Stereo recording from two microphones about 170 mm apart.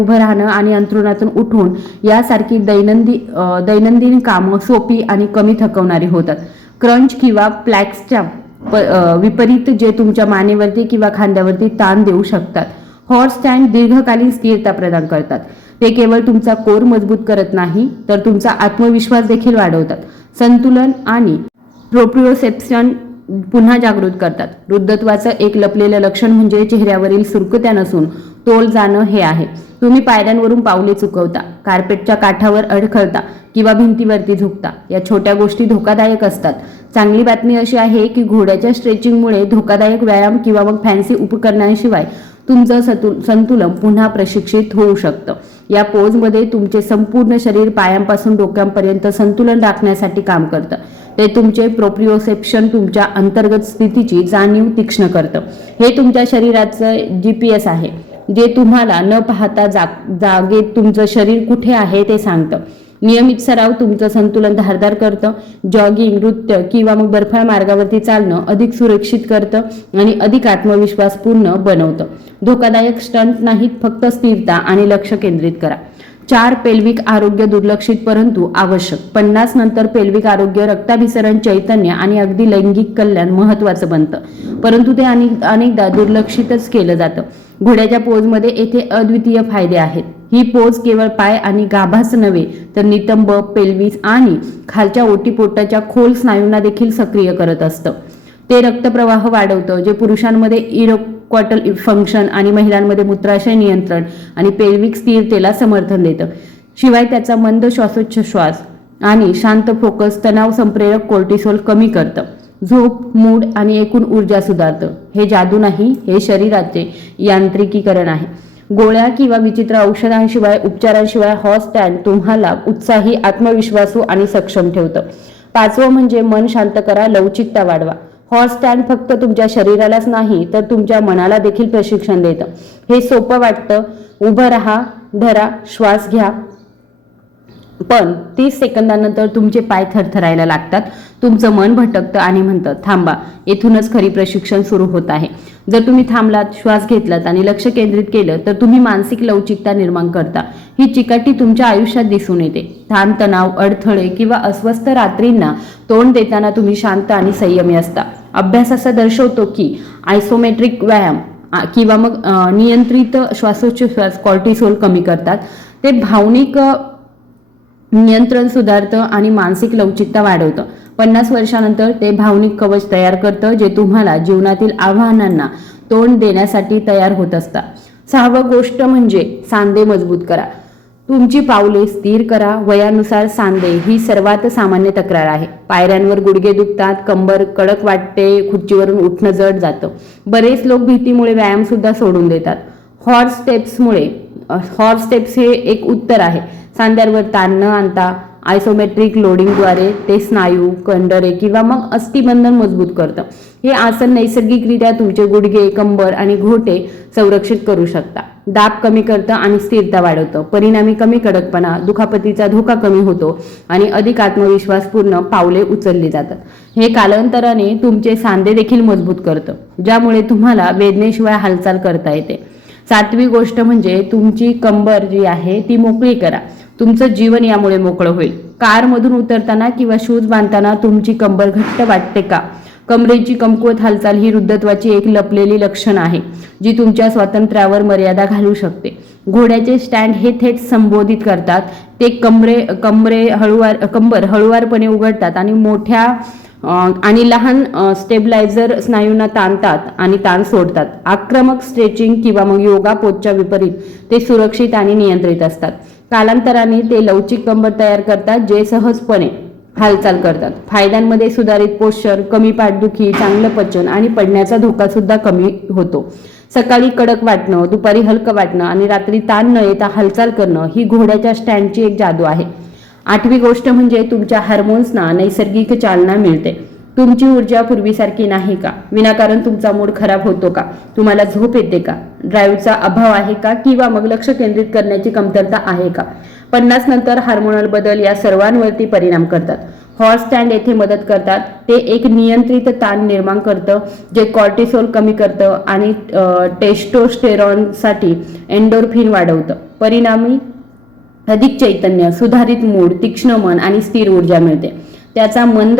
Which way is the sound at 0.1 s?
20° right (ahead or behind).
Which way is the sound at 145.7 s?
Centre (ahead or behind).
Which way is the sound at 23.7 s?
5° right (ahead or behind).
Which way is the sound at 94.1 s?
10° right (ahead or behind).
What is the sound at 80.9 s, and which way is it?
A woman's voice, 15° right (ahead or behind).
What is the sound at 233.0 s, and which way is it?
A woman's voice, 5° right (ahead or behind).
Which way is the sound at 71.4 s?
30° right (ahead or behind).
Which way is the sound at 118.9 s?
20° right (ahead or behind).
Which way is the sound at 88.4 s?
10° right (ahead or behind).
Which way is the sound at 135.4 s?
5° right (ahead or behind).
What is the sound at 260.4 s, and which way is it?
A woman's voice, 15° left (ahead or behind).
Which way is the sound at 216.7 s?
Centre (ahead or behind).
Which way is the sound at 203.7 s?
15° left (ahead or behind).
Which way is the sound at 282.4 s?
10° right (ahead or behind).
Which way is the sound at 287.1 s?
15° right (ahead or behind).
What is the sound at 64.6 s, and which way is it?
A woman's voice, 25° right (ahead or behind).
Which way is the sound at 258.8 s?
15° left (ahead or behind).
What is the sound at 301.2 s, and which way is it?
A woman's voice, 15° right (ahead or behind).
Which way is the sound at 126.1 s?
10° right (ahead or behind).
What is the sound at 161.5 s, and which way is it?
A woman's voice, 20° right (ahead or behind).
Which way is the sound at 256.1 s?
15° left (ahead or behind).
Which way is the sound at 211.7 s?
10° left (ahead or behind).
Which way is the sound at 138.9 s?
Centre (ahead or behind).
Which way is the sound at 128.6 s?
5° right (ahead or behind).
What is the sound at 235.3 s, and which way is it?
A woman's voice, centre (ahead or behind).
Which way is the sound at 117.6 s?
10° right (ahead or behind).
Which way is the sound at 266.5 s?
10° left (ahead or behind).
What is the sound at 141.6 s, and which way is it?
A woman's voice, centre (ahead or behind).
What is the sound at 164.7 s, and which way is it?
A woman's voice, 20° right (ahead or behind).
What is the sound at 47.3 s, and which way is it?
A woman's voice, 15° right (ahead or behind).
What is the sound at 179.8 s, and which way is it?
A woman's voice, 15° left (ahead or behind).